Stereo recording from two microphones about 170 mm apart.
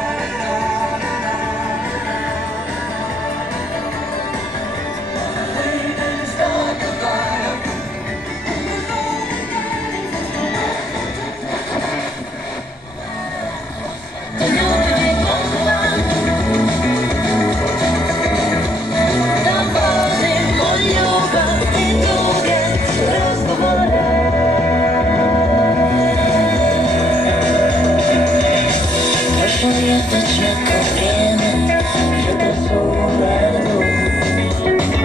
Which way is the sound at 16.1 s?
25° left (ahead or behind).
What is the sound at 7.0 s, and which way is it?
Music, 5° right (ahead or behind).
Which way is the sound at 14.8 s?
Centre (ahead or behind).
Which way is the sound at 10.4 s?
5° left (ahead or behind).